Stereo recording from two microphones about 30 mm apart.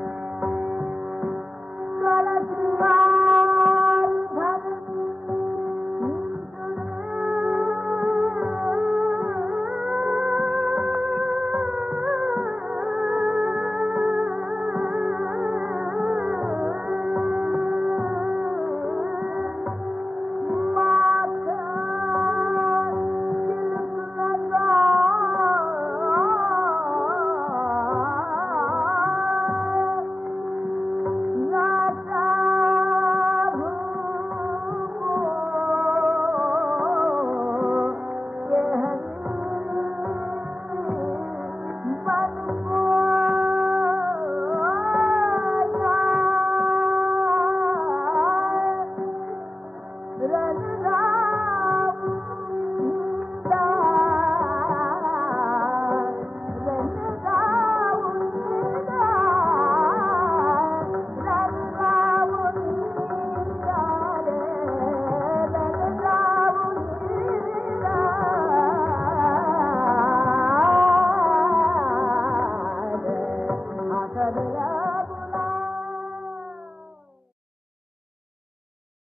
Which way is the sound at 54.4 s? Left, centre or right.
Centre.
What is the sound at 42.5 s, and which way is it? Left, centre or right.
Music, centre.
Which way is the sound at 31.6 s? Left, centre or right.
Centre.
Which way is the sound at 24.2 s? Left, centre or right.
Centre.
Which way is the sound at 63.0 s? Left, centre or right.
Right.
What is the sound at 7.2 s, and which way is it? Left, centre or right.
Music, centre.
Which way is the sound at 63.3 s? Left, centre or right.
Centre.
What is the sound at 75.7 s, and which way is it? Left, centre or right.
Music, right.